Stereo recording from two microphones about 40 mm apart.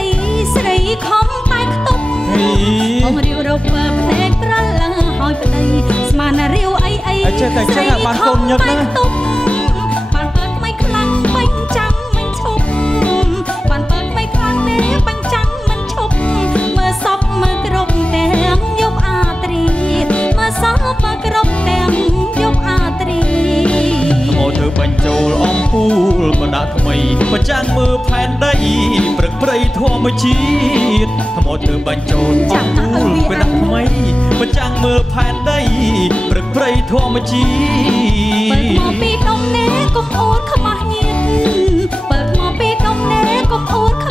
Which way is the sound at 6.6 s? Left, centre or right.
Centre.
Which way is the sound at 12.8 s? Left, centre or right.
Left.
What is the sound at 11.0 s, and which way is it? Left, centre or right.
Music, left.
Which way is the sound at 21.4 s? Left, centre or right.
Centre.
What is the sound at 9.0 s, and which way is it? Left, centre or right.
Music, left.